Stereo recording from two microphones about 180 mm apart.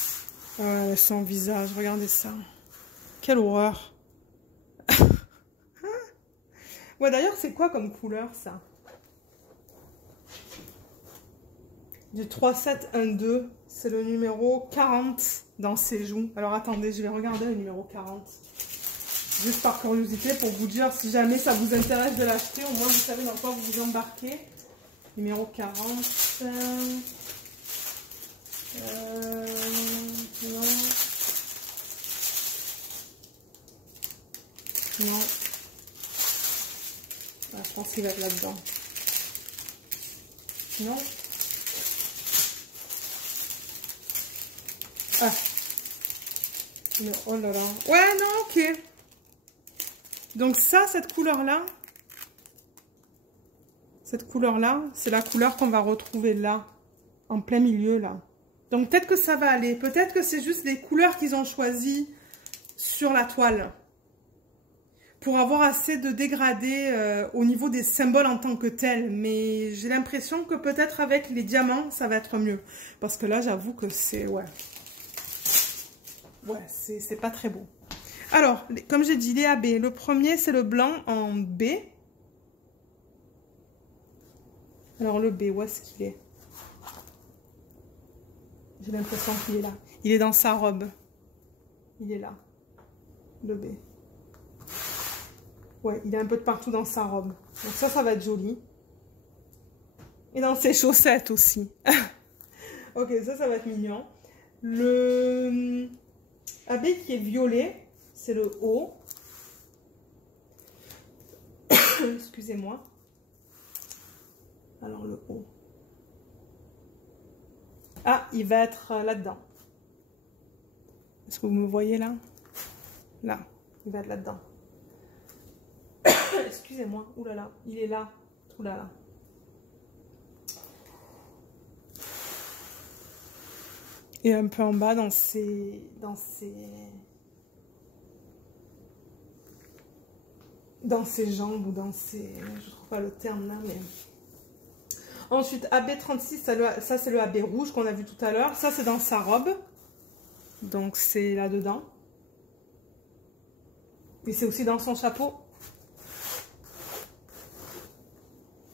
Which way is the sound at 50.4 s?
50° right (ahead or behind).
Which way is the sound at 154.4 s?
45° left (ahead or behind).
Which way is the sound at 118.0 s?
50° left (ahead or behind).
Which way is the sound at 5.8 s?
60° left (ahead or behind).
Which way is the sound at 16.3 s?
25° right (ahead or behind).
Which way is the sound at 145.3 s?
55° left (ahead or behind).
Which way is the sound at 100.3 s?
45° left (ahead or behind).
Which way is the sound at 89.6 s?
65° left (ahead or behind).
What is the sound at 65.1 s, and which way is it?
A woman's voice, 55° right (ahead or behind).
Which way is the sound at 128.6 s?
30° left (ahead or behind).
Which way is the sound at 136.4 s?
35° left (ahead or behind).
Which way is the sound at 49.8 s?
35° right (ahead or behind).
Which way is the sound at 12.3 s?
60° left (ahead or behind).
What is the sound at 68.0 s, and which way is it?
Speech, 50° right (ahead or behind).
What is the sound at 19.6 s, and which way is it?
Speech, 55° right (ahead or behind).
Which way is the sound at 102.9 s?
50° left (ahead or behind).